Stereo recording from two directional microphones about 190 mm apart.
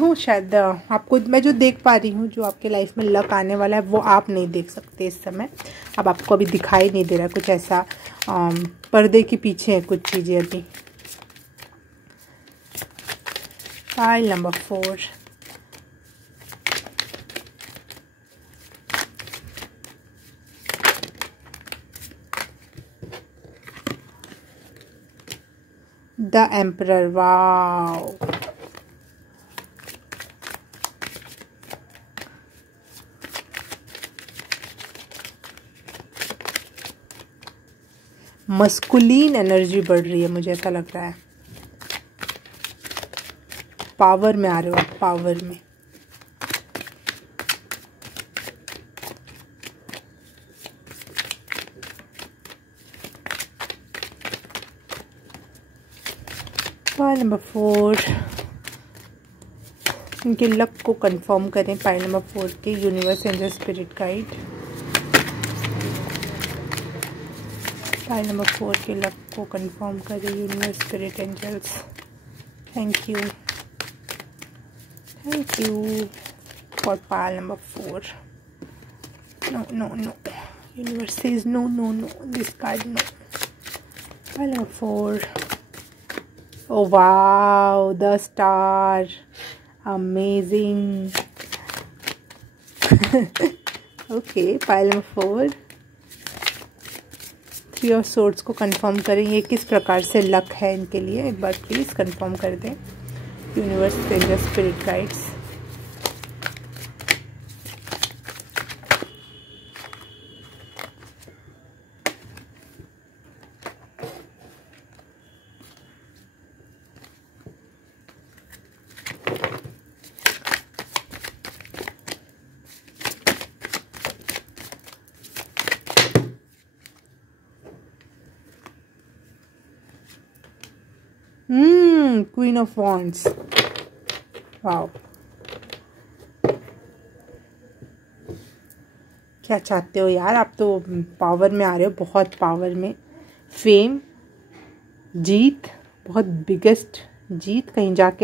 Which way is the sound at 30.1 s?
10° left (ahead or behind).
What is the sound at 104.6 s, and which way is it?
Speech, 10° right (ahead or behind).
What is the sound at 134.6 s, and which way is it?
Speech, 20° right (ahead or behind).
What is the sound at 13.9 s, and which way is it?
A woman's voice, 10° right (ahead or behind).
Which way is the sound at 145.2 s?
10° right (ahead or behind).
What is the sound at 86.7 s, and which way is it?
Speech, 10° right (ahead or behind).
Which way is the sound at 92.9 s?
15° right (ahead or behind).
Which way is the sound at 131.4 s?
15° right (ahead or behind).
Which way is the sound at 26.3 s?
20° right (ahead or behind).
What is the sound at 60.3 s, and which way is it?
Speech, 10° right (ahead or behind).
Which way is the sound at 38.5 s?
15° right (ahead or behind).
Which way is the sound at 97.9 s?
5° right (ahead or behind).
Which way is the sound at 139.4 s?
15° right (ahead or behind).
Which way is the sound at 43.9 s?
10° right (ahead or behind).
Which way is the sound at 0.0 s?
5° left (ahead or behind).